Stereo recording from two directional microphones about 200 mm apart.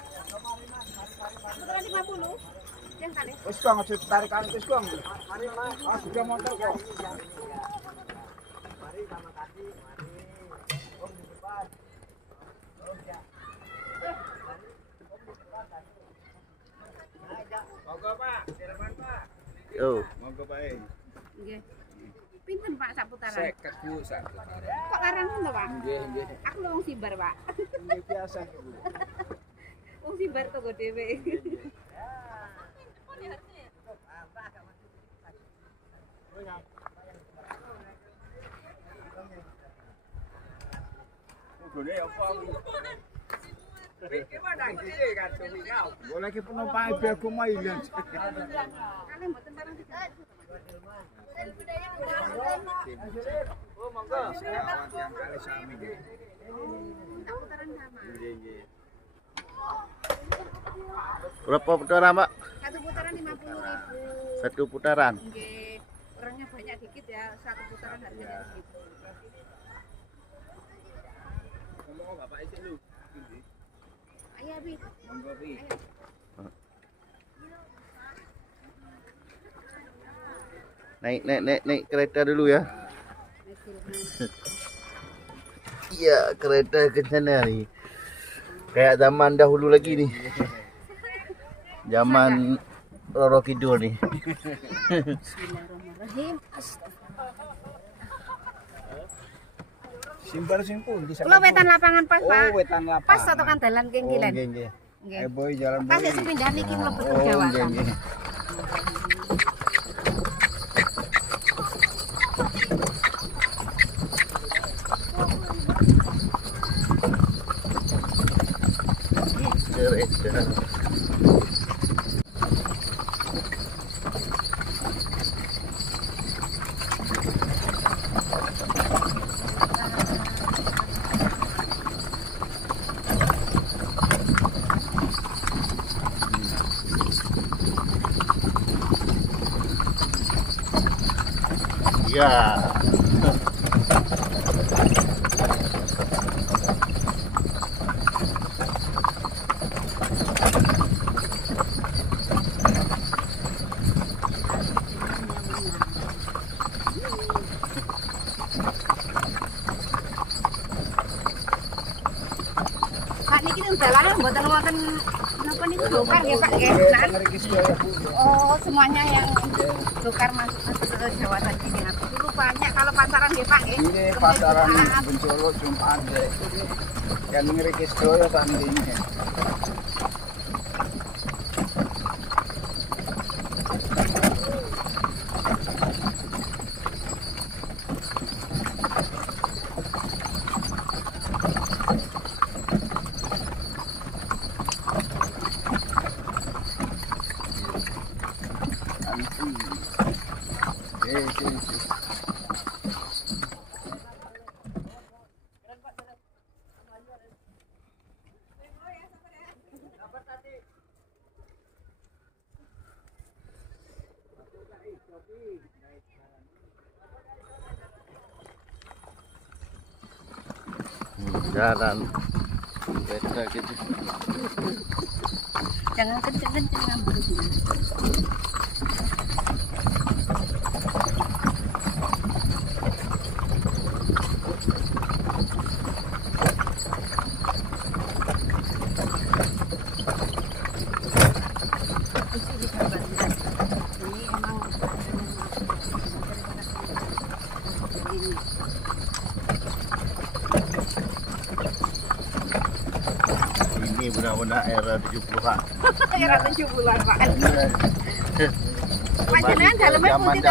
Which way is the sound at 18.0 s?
40° left (ahead or behind).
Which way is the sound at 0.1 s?
40° left (ahead or behind).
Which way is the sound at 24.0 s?
45° left (ahead or behind).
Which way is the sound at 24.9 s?
40° right (ahead or behind).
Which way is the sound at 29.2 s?
50° right (ahead or behind).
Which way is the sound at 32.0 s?
5° right (ahead or behind).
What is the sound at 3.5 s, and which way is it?
Wind chime, 15° right (ahead or behind).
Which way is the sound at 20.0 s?
55° left (ahead or behind).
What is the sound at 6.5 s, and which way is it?
Speech, 15° left (ahead or behind).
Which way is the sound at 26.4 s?
50° right (ahead or behind).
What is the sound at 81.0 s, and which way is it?
Speech, 5° right (ahead or behind).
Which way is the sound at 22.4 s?
50° right (ahead or behind).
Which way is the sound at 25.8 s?
20° left (ahead or behind).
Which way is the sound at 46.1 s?
5° left (ahead or behind).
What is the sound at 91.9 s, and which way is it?
Speech, 25° right (ahead or behind).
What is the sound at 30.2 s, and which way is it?
Speech, 50° right (ahead or behind).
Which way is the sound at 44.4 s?
55° left (ahead or behind).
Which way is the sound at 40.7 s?
60° left (ahead or behind).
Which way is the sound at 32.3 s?
Centre (ahead or behind).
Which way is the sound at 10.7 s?
40° right (ahead or behind).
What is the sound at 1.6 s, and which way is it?
Jingle bell, 30° left (ahead or behind).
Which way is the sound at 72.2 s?
50° right (ahead or behind).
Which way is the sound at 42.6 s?
60° left (ahead or behind).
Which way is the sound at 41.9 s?
45° right (ahead or behind).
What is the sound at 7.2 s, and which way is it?
Clip-clop, 15° left (ahead or behind).